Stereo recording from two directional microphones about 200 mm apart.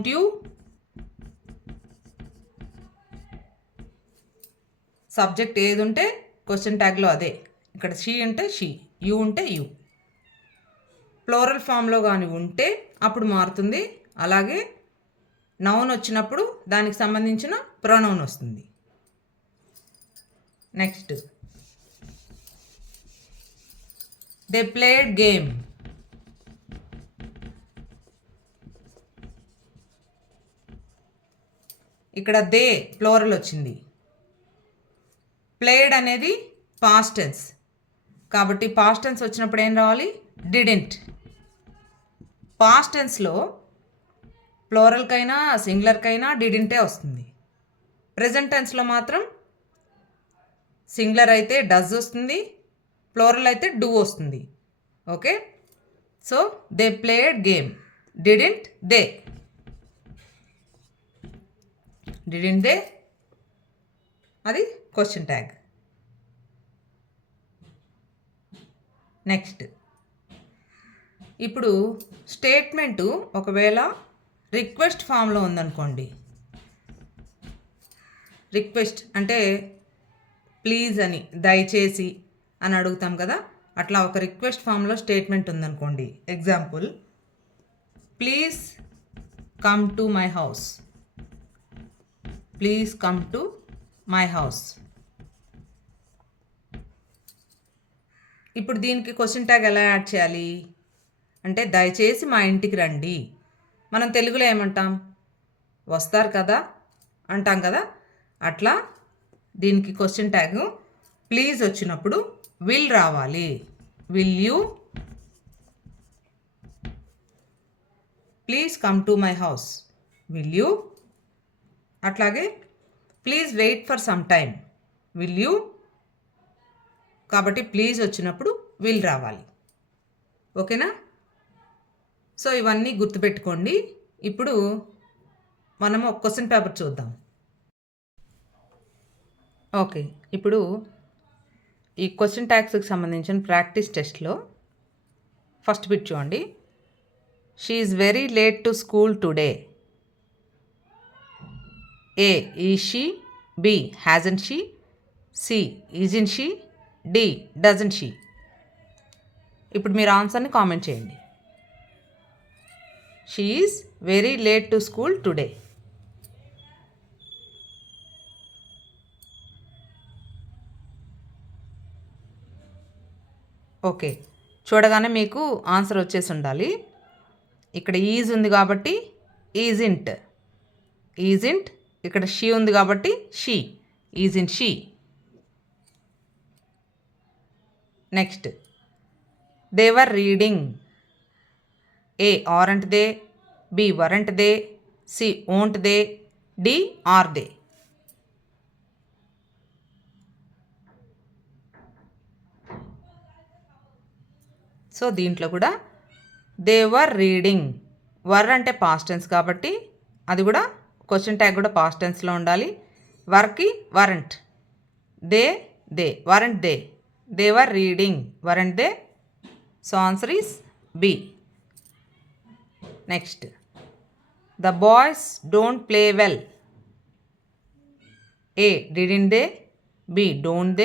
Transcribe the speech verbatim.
Subject ఏది ఉంటే question ట్యాగ్లో అదే. ఇక్కడ షీ అంటే షీ, యూ ఉంటే యూ. ప్లోరల్ ఫామ్లో కానీ ఉంటే అప్పుడు మారుతుంది. అలాగే నౌన్ వచ్చినప్పుడు దానికి సంబంధించిన ప్రొనౌన్ వస్తుంది. Next, they played game. ఇక్కడ దే ప్లోరల్ వచ్చింది. ప్లేడ్ అనేది పాస్ట్ టెన్స్ కాబట్టి పాస్ట్ టెన్స్ వచ్చినప్పుడు ఏం రావాలి? డిడెంట్. పాస్ట్ టెన్స్లో ప్లోరల్కైనా సింగులర్కైనా డిడెంటే వస్తుంది. ప్రెజెంట్ టెన్స్లో మాత్రం సింగులర్ అయితే డస్ వస్తుంది, ప్లోరల్ అయితే డూ వస్తుంది. Okay, so they played game. Didn't they, didn't they అది క్వశ్చన్ ట్యాగ్. నెక్స్ట్, ఇప్పుడు స్టేట్మెంటు ఒకవేళ రిక్వెస్ట్ ఫామ్లో ఉందనుకోండి. రిక్వెస్ట్ అంటే ప్లీజ్ అని, దయచేసి అని అడుగుతాం కదా, అట్లా ఒక రిక్వెస్ట్ ఫామ్లో స్టేట్మెంట్ ఉందనుకోండి. Example, please come to my house. Please come to my house. ఇప్పుడు దీనికి క్వశ్చన్ ట్యాగ్ ఎలా యాడ్ చేయాలి అంటే దయచేసి మా ఇంటికి రండి. మనం తెలుగులో ఏమంటాం? వస్తారు కదా అంటాం కదా. అట్లా దీనికి క్వశ్చన్ ట్యాగ్ ప్లీజ్ వచ్చినప్పుడు విల్ రావాలి. Will you please come to my house, will you. అట్లాగే please wait for some time, will you. కాబట్టి ప్లీజ్ వచ్చినప్పుడు విల్ రావాలి. ఓకేనా? సో ఇవన్నీ గుర్తుపెట్టుకోండి. ఇప్పుడు మనము ఒక క్వశ్చన్ పేపర్ చూద్దాం. ఓకే, ఇప్పుడు ఈ క్వశ్చన్ ట్యాగ్స్కి సంబంధించిన ప్రాక్టీస్ టెస్ట్లో ఫస్ట్ బిట్ చూడండి. She is very late to school today. A, is she. B, hasn't she. C, ఈజిన్ she. D, doesn't she. ఇప్పుడు మీరు ఆన్సర్ని కామెంట్ చేయండి. She is very late to school today. Okay, చూడగానే మీకు answer వచ్చేసి ఉండాలి. ఇక్కడ ఈజ్ ఉంది కాబట్టి ఈజింట్. ఈజింట్. ఇక్కడ షీ ఉంది కాబట్టి she. ఈజింట్ she. Next, they were reading. A, aren't they. B, weren't they. C, won't they. D, are they. So దీంట్లో కూడా దే వర్ రీడింగ్. వర్ అంటే పాస్ట్ టెన్స్ కాబట్టి అది కూడా క్వశ్చన్ ట్యాగ్ కూడా పాస్ట్ టెన్స్లో ఉండాలి. వర్కి weren't. They they weren't they. They were reading weren't they. So answer is B. Next, the boys don't play well. A, didn't they. B, don't they.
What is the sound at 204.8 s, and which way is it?
Speech, centre (ahead or behind).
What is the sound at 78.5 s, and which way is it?
Speech, 45° left (ahead or behind).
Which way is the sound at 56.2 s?
60° left (ahead or behind).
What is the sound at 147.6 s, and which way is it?
Speech, centre (ahead or behind).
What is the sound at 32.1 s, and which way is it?
Speech, 55° left (ahead or behind).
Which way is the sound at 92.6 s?
65° left (ahead or behind).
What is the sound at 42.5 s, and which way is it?
Speech, 60° left (ahead or behind).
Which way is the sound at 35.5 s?
55° left (ahead or behind).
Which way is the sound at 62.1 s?
60° left (ahead or behind).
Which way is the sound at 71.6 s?
50° left (ahead or behind).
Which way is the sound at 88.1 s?
60° left (ahead or behind).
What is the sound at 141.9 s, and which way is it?
Speech, 5° right (ahead or behind).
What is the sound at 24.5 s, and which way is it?
Speech, 60° left (ahead or behind).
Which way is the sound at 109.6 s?
60° left (ahead or behind).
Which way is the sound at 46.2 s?
55° left (ahead or behind).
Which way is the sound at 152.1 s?
Centre (ahead or behind).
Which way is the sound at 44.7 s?
55° left (ahead or behind).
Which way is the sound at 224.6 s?
Centre (ahead or behind).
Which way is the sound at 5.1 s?
55° left (ahead or behind).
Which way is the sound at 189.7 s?
Centre (ahead or behind).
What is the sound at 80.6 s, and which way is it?
Speech, 45° left (ahead or behind).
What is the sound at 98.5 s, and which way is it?
Speech, 45° left (ahead or behind).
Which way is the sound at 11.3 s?
50° left (ahead or behind).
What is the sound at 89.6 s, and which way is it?
Speech, 65° left (ahead or behind).